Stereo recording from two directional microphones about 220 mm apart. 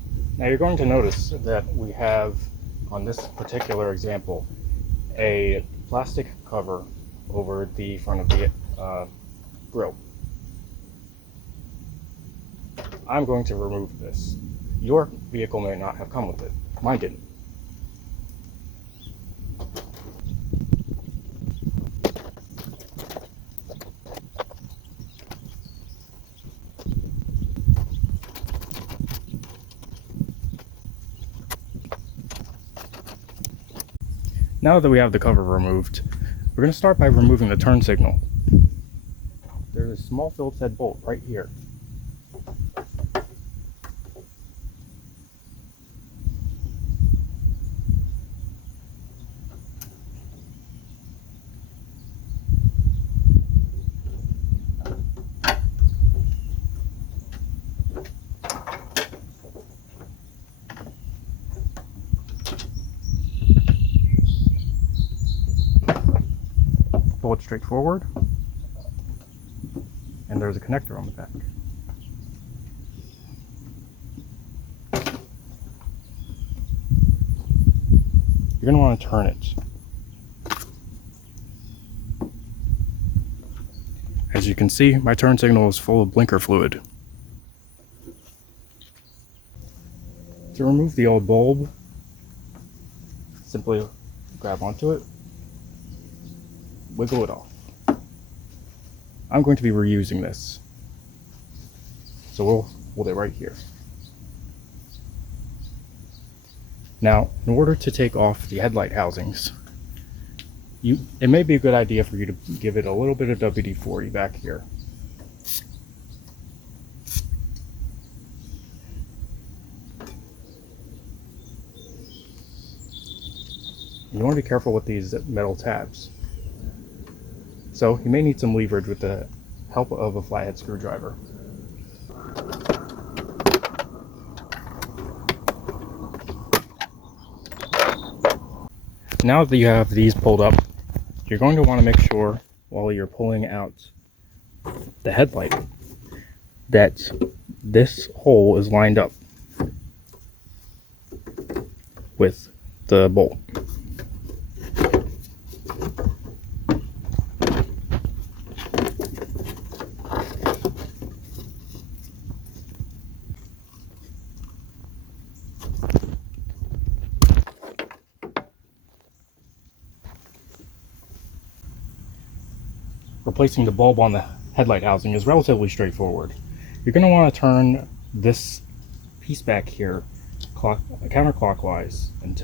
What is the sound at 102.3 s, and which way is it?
Speech, 25° right (ahead or behind).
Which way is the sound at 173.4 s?
45° left (ahead or behind).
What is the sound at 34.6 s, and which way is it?
Speech, 60° left (ahead or behind).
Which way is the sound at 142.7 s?
20° left (ahead or behind).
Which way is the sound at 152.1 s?
10° left (ahead or behind).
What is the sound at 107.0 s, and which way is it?
Speech, 30° right (ahead or behind).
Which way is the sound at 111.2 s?
10° right (ahead or behind).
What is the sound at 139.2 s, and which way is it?
Speech, centre (ahead or behind).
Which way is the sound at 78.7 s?
20° left (ahead or behind).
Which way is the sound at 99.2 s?
30° right (ahead or behind).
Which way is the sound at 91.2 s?
45° right (ahead or behind).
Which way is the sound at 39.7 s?
15° left (ahead or behind).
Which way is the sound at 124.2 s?
15° right (ahead or behind).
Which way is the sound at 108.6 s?
20° right (ahead or behind).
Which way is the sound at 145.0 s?
20° left (ahead or behind).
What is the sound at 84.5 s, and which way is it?
Speech, 55° left (ahead or behind).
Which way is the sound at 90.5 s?
40° right (ahead or behind).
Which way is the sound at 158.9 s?
20° left (ahead or behind).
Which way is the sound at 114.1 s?
25° right (ahead or behind).